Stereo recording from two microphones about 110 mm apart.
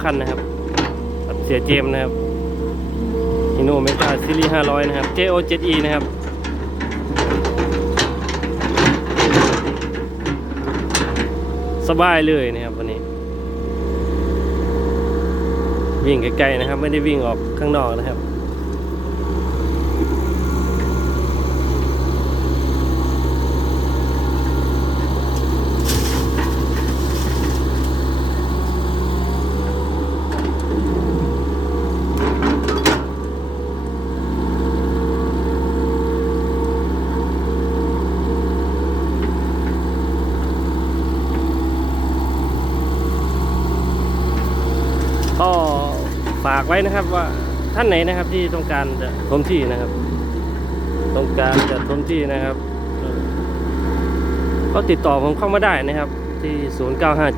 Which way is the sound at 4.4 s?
10° right (ahead or behind).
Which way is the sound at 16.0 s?
5° right (ahead or behind).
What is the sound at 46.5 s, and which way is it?
Speech, 5° right (ahead or behind).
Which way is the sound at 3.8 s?
10° left (ahead or behind).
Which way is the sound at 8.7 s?
Centre (ahead or behind).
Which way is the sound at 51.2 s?
30° right (ahead or behind).